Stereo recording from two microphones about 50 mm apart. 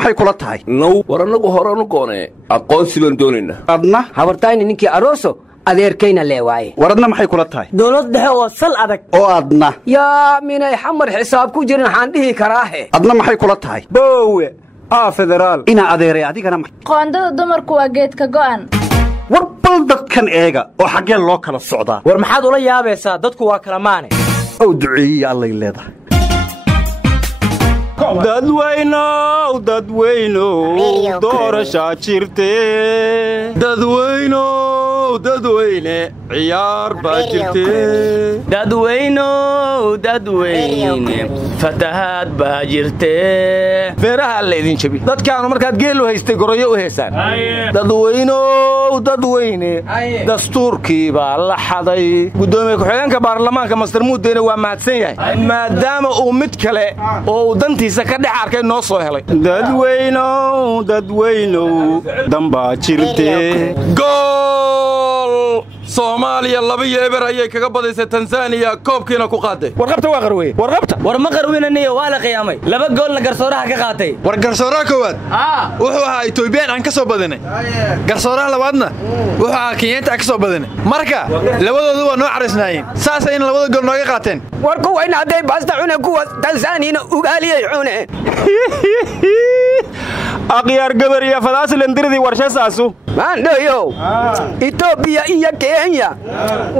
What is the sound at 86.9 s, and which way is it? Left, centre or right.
Speech, right.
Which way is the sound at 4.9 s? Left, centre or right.
Centre.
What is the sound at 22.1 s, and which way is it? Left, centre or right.
A man's voice, left.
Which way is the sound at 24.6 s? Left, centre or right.
Right.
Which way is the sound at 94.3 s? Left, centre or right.
Right.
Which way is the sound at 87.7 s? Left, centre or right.
Right.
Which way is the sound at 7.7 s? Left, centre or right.
Left.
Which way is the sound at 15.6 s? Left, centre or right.
Centre.